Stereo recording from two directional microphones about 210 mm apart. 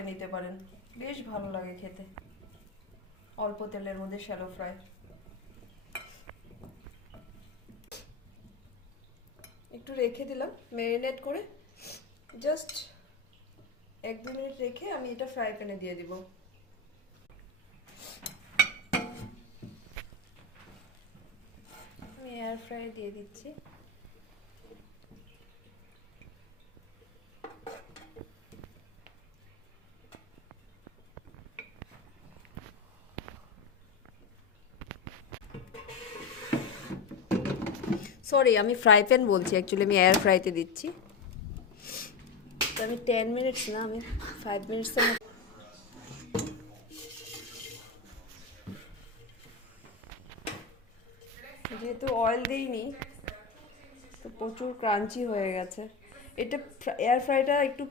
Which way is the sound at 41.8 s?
45° left (ahead or behind).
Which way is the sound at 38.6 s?
65° left (ahead or behind).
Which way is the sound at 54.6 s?
25° left (ahead or behind).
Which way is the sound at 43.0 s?
30° left (ahead or behind).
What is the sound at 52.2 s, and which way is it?
A woman's voice, 40° left (ahead or behind).